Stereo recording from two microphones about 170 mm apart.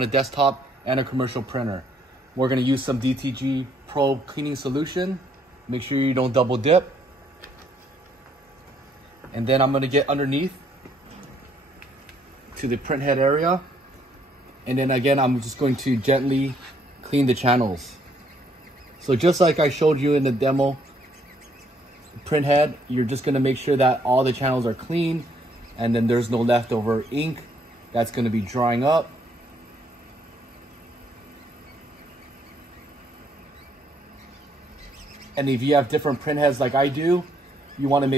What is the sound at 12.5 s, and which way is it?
Speech, 55° right (ahead or behind).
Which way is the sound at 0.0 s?
35° right (ahead or behind).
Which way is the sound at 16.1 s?
35° right (ahead or behind).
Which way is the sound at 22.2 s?
40° right (ahead or behind).